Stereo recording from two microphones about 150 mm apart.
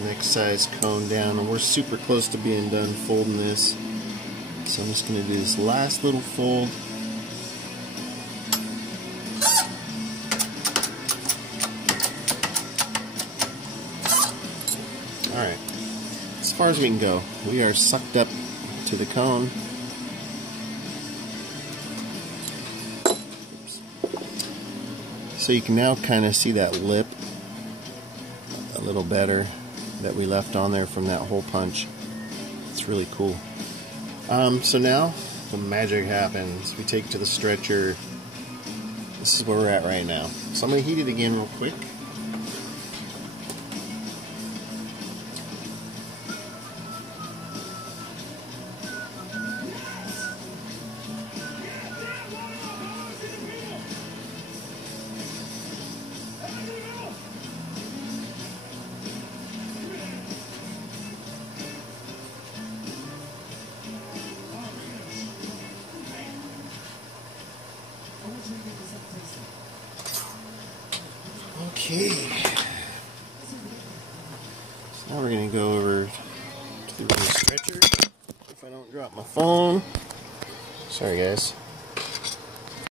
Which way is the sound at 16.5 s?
65° right (ahead or behind).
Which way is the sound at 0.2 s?
70° right (ahead or behind).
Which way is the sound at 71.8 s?
55° right (ahead or behind).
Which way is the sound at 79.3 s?
15° right (ahead or behind).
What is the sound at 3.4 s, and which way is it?
Speech, 80° right.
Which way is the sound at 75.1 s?
50° right (ahead or behind).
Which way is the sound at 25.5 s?
65° right (ahead or behind).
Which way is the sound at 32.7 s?
45° right (ahead or behind).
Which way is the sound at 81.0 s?
30° right (ahead or behind).